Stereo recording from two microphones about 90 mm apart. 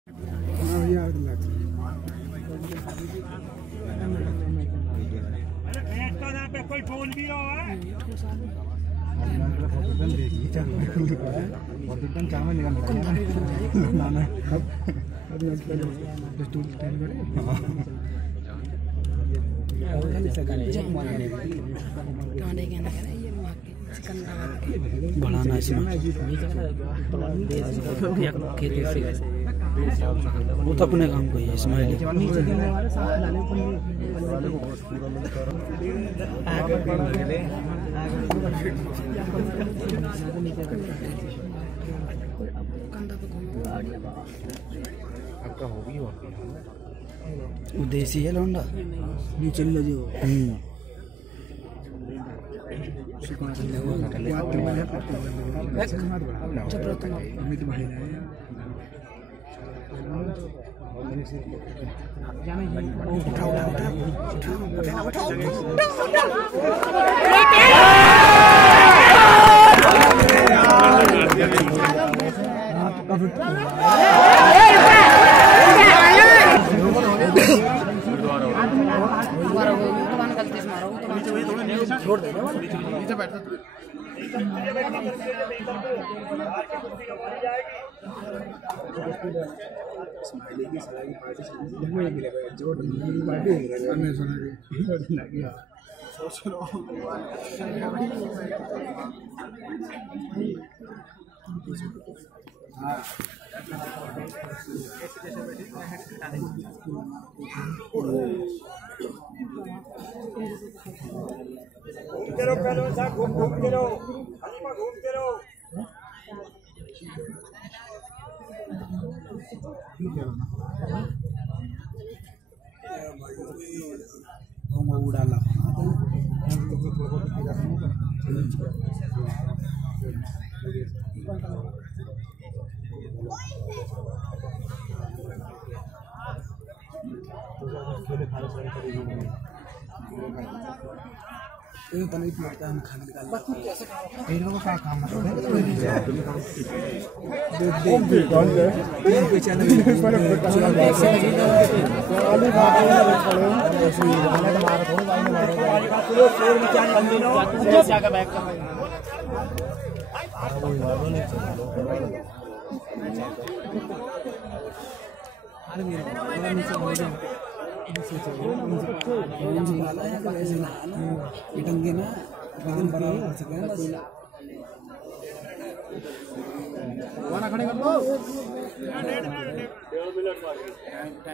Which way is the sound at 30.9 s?
5° left (ahead or behind).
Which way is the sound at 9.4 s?
65° right (ahead or behind).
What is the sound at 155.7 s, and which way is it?
Speech, 45° left (ahead or behind).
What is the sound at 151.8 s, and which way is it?
A man's voice, 10° left (ahead or behind).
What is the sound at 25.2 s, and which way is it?
Speech, centre (ahead or behind).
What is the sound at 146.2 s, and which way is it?
Speech, 25° left (ahead or behind).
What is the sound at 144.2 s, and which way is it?
A man's voice, 10° left (ahead or behind).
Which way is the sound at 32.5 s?
35° right (ahead or behind).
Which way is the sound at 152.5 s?
Centre (ahead or behind).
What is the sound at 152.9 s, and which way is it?
A man's voice, 10° left (ahead or behind).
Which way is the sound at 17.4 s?
65° right (ahead or behind).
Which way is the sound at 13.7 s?
80° right.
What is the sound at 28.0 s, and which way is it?
Speech, centre (ahead or behind).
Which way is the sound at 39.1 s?
20° left (ahead or behind).